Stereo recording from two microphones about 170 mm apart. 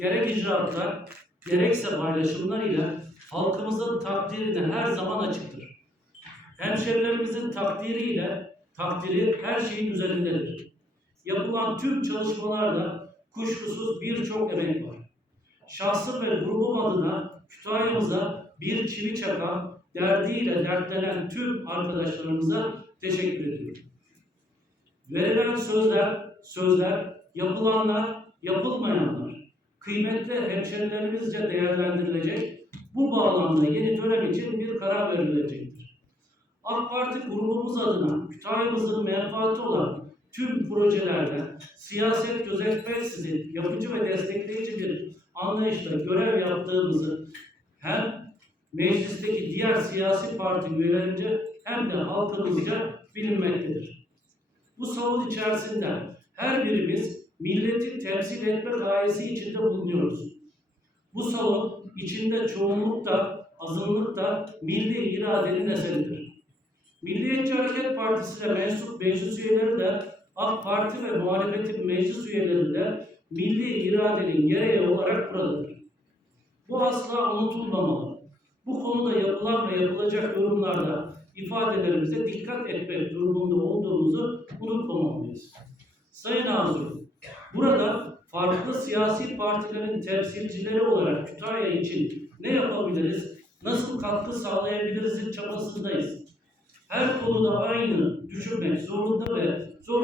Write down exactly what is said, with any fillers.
gerek icraatlar, gerekse paylaşımlar ile halkımızın takdirine her zaman açıktır. Hemşerilerimizin takdiriyle takdiri her şeyin üzerindedir. Yapılan tüm çalışmalarda kuşkusuz birçok emek var. Şahsım ve grubum adına Kütahya'mıza bir çivi çakan, derdiyle dertlenen tüm arkadaşlarımıza teşekkür ediyorum. Verilen sözler, sözler, yapılanlar, yapılmayanlar, kıymetli hemşerilerimizce değerlendirilecek, bu bağlamda yeni dönem için bir karar verilecektir. AK Parti grubumuz adına Kütahya'mızın menfaati olan tüm projelerde siyaset gözetmeksizin yapıcı ve destekleyici bir anlayışla görev yaptığımızı hem meclisteki diğer siyasi parti üyelerince hem de halkımızca bilinmektedir. Bu savun içerisinde her birimiz milleti temsil etme gayesi içinde bulunuyoruz. Bu savun içinde çoğunluk da azınlık da milli iradenin eseridir. Milliyetçi Hareket Partisi'ne mensup meclis üyeleri de AK Parti ve muhalefetin meclis üyeleri de milli iradenin gereği olarak buradadır. Bu asla unutulmamalı. Bu konuda yapılan ve yapılacak yorumlarda ifadelerimize dikkat etmek durumunda olduğumuzu unutmamalıyız. Sayın Ağzı, burada farklı siyasi partilerin temsilcileri olarak Kütahya için ne yapabiliriz, nasıl katkı sağlayabiliriz'in çabasındayız. Her konuda aynı düşünmek zorunda ve zor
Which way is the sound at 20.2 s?
20° right (ahead or behind).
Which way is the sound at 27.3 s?
15° right (ahead or behind).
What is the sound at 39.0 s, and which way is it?
Speech, 20° right (ahead or behind).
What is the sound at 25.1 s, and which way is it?
A man's voice, 15° right (ahead or behind).